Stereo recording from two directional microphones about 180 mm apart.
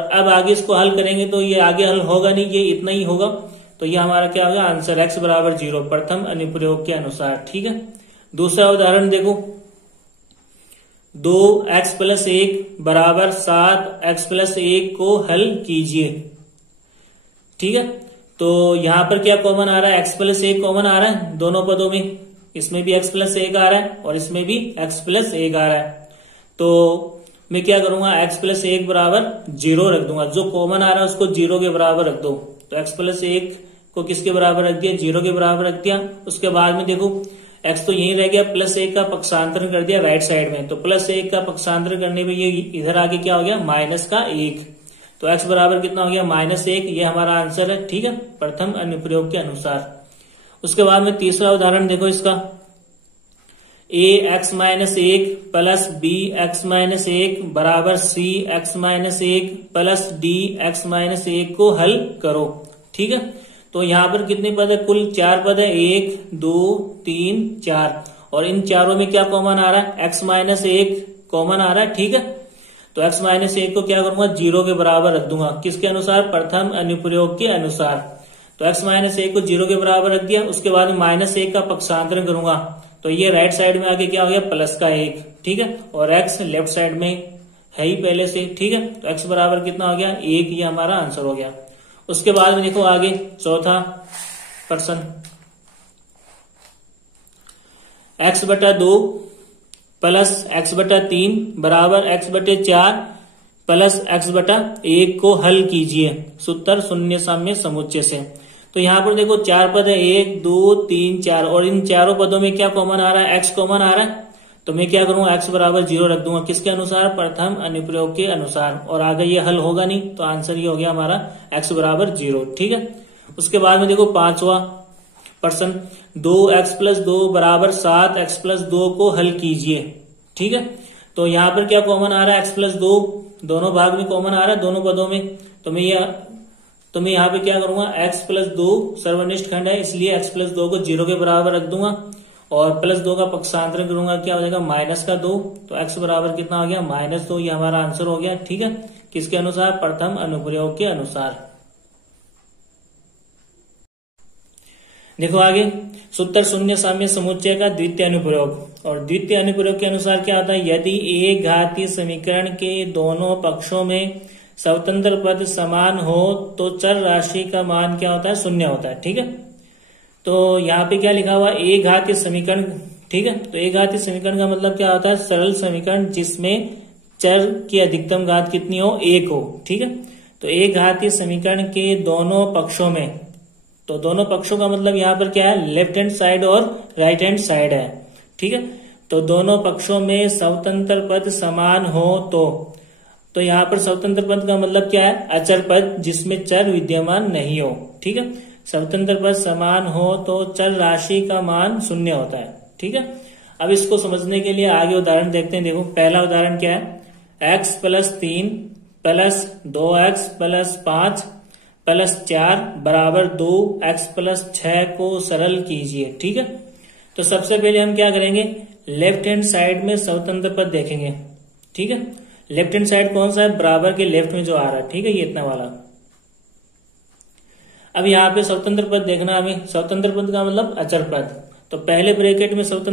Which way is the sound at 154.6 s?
40° right (ahead or behind).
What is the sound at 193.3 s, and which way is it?
Speech, 45° right (ahead or behind).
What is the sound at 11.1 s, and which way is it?
A man's voice, 40° right (ahead or behind).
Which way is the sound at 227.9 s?
40° right (ahead or behind).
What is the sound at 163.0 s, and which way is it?
A man's voice, 40° right (ahead or behind).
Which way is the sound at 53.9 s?
40° right (ahead or behind).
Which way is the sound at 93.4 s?
40° right (ahead or behind).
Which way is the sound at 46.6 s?
40° right (ahead or behind).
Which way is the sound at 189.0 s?
45° right (ahead or behind).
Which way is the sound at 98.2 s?
35° right (ahead or behind).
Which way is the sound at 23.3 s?
40° right (ahead or behind).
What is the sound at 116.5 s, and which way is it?
A man's voice, 40° right (ahead or behind).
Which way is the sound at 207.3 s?
45° right (ahead or behind).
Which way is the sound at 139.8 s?
40° right (ahead or behind).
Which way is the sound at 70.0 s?
40° right (ahead or behind).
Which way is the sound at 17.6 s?
35° right (ahead or behind).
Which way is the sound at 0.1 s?
40° right (ahead or behind).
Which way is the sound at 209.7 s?
40° right (ahead or behind).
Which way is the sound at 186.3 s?
40° right (ahead or behind).